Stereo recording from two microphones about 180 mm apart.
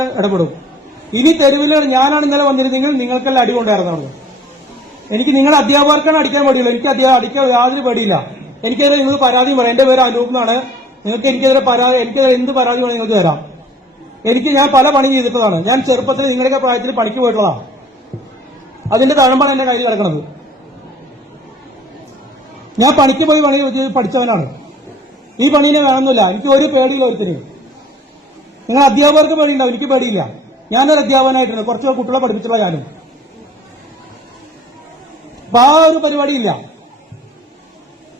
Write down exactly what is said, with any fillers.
ഇടപെടും. ഇനി തെരുവിൽ ഞാനാണ് ഇന്നലെ വന്നിരുന്നെങ്കിൽ നിങ്ങൾക്കെല്ലാം അടി കൊണ്ടായിരുന്നു. എനിക്ക് നിങ്ങളുടെ അധ്യാപകർക്കാണ് അടിക്കാൻ പേടിയുള്ളൂ. എനിക്ക് അടിക്കാൻ യാതൊരു പേടിയില്ല. എനിക്കെതിരെ നിങ്ങൾ പരാതി പറയാം. എന്റെ പേര് അനൂപ് എന്നാണ്. നിങ്ങൾക്ക് എനിക്കെതിരെ പരാതി എനിക്കെതിരെ എന്ത് പരാതി വേണം നിങ്ങൾക്ക് തരാം. എനിക്ക് ഞാൻ പല പണി ചെയ്തിട്ടതാണ്. ഞാൻ ചെറുപ്പത്തിൽ നിങ്ങളുടെയൊക്കെ പ്രായത്തിൽ പണിക്ക് പോയിട്ടുള്ളതാണ്. അതിന്റെ തഴമ്പാണ് എന്റെ കയ്യിൽ കിടക്കുന്നത്. ഞാൻ പണിക്ക് പോയി പണി പഠിച്ചവനാണ്. ഈ പണീനെ വേണമെന്നില്ല. എനിക്ക് ഒരു പേടിയില്ല ഒരുത്തിന്. നിങ്ങൾ അധ്യാപകർക്ക് പേടിയുണ്ടാവും, എനിക്ക് പേടിയില്ല. ഞാനൊരു അധ്യാപകനായിട്ടുണ്ട്. കുറച്ച് കുട്ടികളെ പഠിപ്പിച്ചുള്ള ഞാനും. അപ്പൊ ആ ഒരു പരിപാടിയില്ല.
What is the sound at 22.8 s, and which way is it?
A man's voice, 20° right (ahead or behind).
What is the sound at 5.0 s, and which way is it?
A man's voice, 15° right (ahead or behind).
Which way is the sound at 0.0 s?
20° right (ahead or behind).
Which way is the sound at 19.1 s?
20° right (ahead or behind).